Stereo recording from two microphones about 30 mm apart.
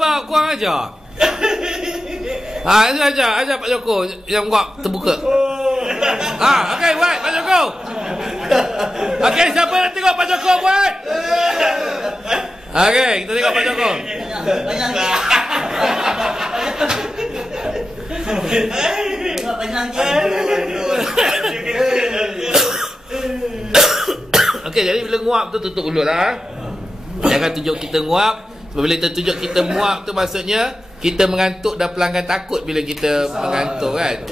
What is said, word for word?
Pak kurang ajar. Ha, itu ajar, ajar Pak Joko yang buat terbuka. Ha, okey buat Pak Joko. Okey, siapa nak tengok Pak Joko buat? Okey, kita tengok Pak Joko. Tengok banyak lagi. Okey, jadi bila nguap tu tutup mulut lah. Jangan tunjuk kita nguap. Sebab bila kita tunjuk kita muap tu maksudnya kita mengantuk dan pelanggan takut bila kita mengantuk kan.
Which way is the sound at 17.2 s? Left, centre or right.
Right.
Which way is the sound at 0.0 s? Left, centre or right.
Centre.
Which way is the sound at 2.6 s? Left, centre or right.
Centre.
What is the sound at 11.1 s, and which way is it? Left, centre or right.
A man's voice, centre.